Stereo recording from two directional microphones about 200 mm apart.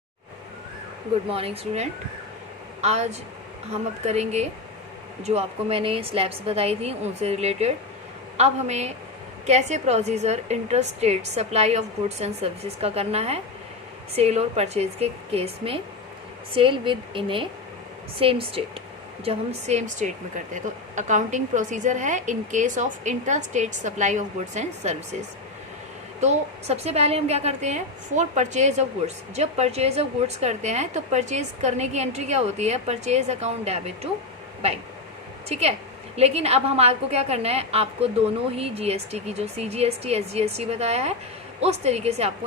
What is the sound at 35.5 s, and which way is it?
A woman's voice, 30° right (ahead or behind).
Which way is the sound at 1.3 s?
30° right (ahead or behind).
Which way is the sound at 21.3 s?
40° right (ahead or behind).